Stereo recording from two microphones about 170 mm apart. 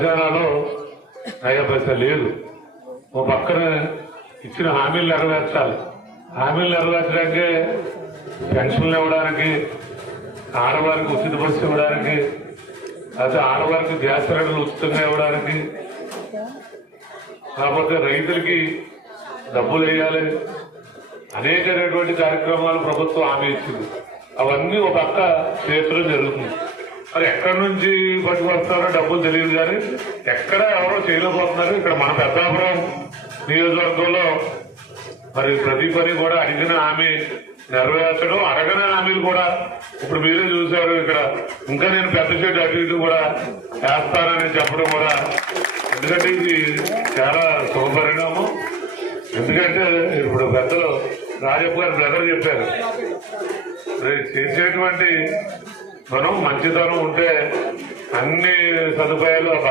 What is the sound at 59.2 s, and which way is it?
A man's voice, 15° left (ahead or behind).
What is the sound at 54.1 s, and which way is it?
A man's voice, 20° left (ahead or behind).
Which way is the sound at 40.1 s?
15° left (ahead or behind).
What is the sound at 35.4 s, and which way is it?
A man's voice, 15° left (ahead or behind).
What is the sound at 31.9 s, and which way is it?
A man's voice, 15° left (ahead or behind).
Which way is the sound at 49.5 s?
15° left (ahead or behind).